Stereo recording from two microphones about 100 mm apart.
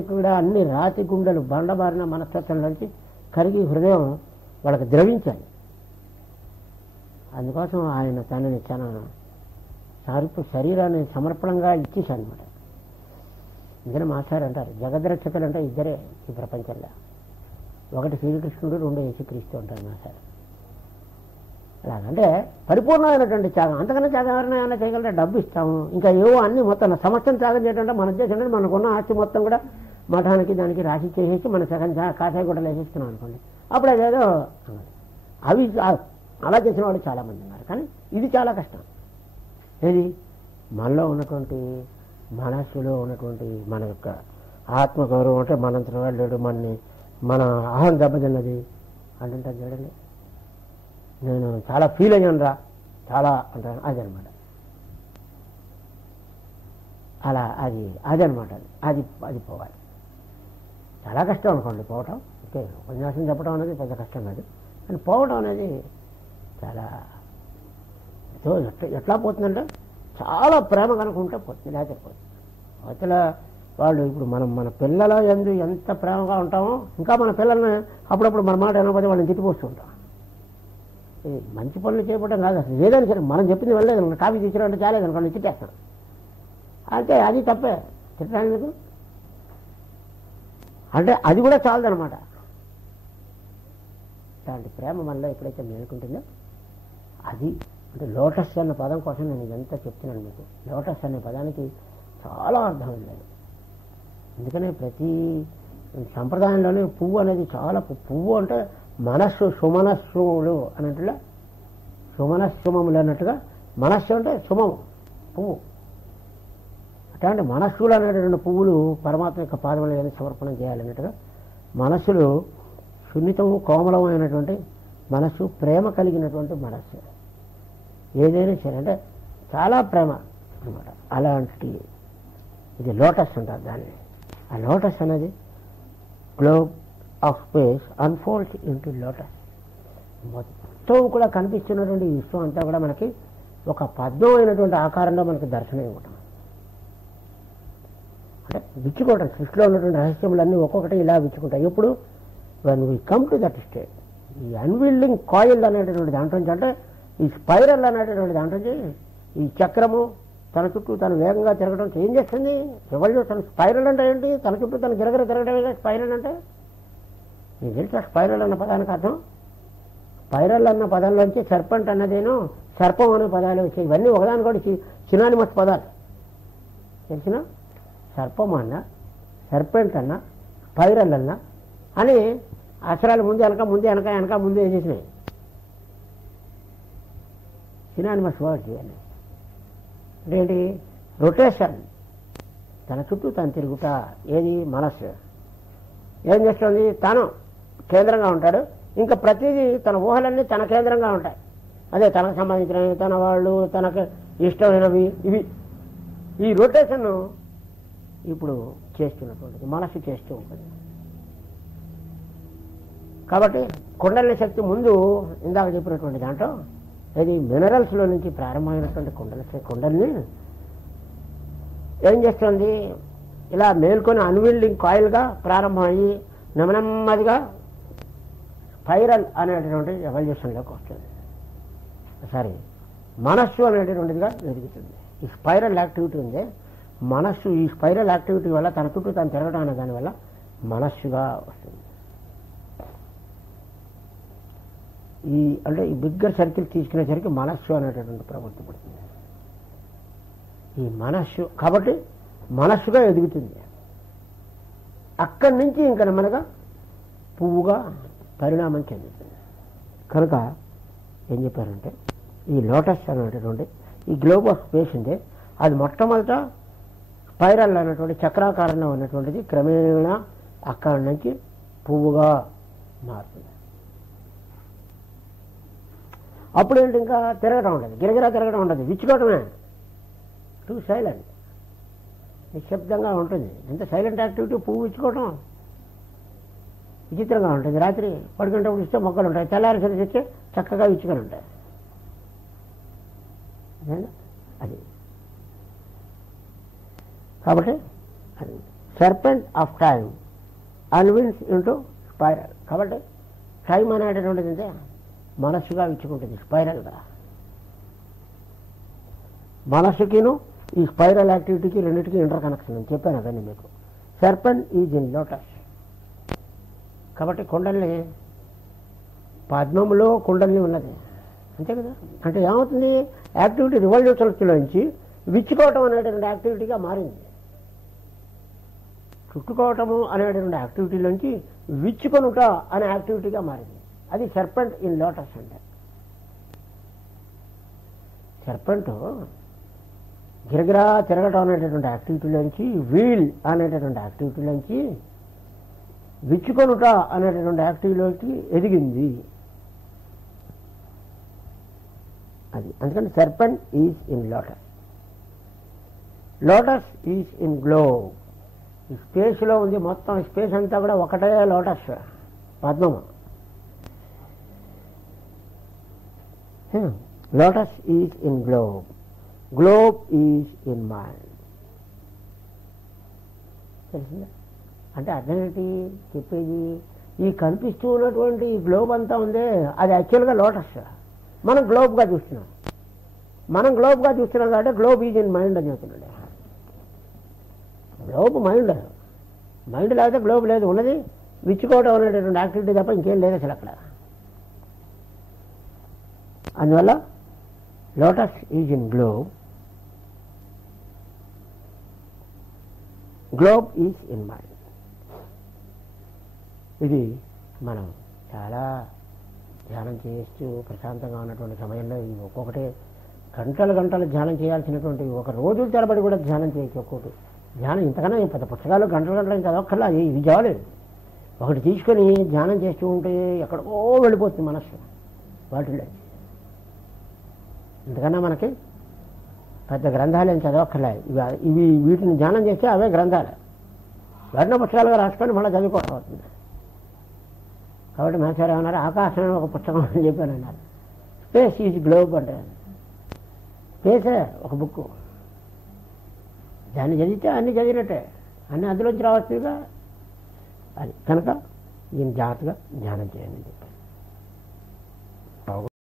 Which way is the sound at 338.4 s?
30° left (ahead or behind).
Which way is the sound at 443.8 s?
25° left (ahead or behind).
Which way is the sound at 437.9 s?
20° left (ahead or behind).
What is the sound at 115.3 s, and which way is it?
Cat, 25° left (ahead or behind).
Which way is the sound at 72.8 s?
30° left (ahead or behind).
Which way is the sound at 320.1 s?
30° left (ahead or behind).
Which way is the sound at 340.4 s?
25° left (ahead or behind).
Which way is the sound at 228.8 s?
25° left (ahead or behind).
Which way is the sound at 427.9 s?
30° left (ahead or behind).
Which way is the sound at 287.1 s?
25° left (ahead or behind).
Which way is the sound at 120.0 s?
35° left (ahead or behind).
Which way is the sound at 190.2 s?
30° left (ahead or behind).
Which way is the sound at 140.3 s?
30° left (ahead or behind).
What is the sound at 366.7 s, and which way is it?
Speech, 30° left (ahead or behind).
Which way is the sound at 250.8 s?
25° left (ahead or behind).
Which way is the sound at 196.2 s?
30° left (ahead or behind).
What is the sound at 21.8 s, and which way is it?
A woman's voice, 35° left (ahead or behind).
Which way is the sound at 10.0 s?
40° left (ahead or behind).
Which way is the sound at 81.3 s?
35° left (ahead or behind).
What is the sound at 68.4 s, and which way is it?
Speech, 35° left (ahead or behind).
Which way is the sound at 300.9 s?
35° left (ahead or behind).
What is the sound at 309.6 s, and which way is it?
Speech, 25° left (ahead or behind).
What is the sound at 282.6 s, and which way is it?
A man's voice, 25° left (ahead or behind).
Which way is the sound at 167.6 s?
30° left (ahead or behind).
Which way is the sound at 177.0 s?
35° left (ahead or behind).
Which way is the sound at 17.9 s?
35° left (ahead or behind).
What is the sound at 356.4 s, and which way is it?
A man's voice, 25° left (ahead or behind).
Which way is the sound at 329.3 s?
25° left (ahead or behind).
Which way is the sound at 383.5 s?
30° left (ahead or behind).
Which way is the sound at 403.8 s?
30° left (ahead or behind).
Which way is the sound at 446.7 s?
20° left (ahead or behind).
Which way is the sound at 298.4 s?
15° left (ahead or behind).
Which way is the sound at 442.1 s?
30° left (ahead or behind).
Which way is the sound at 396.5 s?
30° left (ahead or behind).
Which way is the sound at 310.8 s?
40° left (ahead or behind).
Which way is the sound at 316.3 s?
5° left (ahead or behind).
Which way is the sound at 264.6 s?
20° left (ahead or behind).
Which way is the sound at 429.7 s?
25° left (ahead or behind).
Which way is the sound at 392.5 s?
30° left (ahead or behind).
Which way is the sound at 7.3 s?
30° left (ahead or behind).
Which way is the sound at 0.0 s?
35° left (ahead or behind).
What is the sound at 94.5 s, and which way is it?
A man's voice, 35° left (ahead or behind).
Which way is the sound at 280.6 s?
20° left (ahead or behind).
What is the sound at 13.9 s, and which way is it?
A woman's voice, 30° left (ahead or behind).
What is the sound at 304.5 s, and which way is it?
A man's voice, 30° left (ahead or behind).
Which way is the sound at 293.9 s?
20° left (ahead or behind).